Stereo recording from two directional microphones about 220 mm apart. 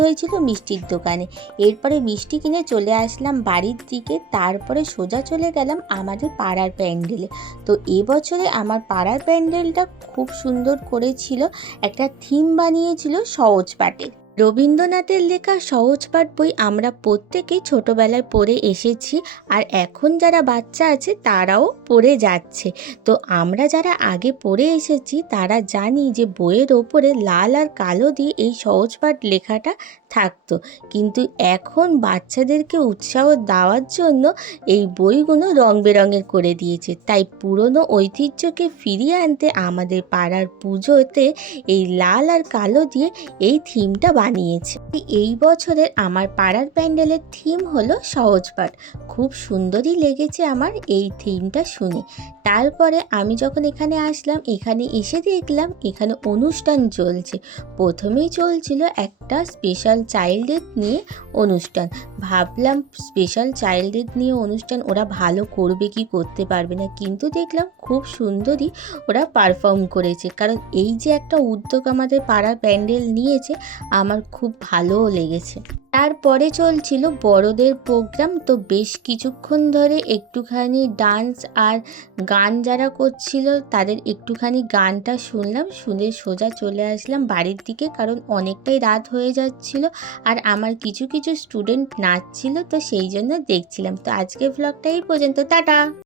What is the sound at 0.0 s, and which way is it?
Speech, 20° right (ahead or behind).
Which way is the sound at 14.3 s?
40° right (ahead or behind).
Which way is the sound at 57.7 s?
35° right (ahead or behind).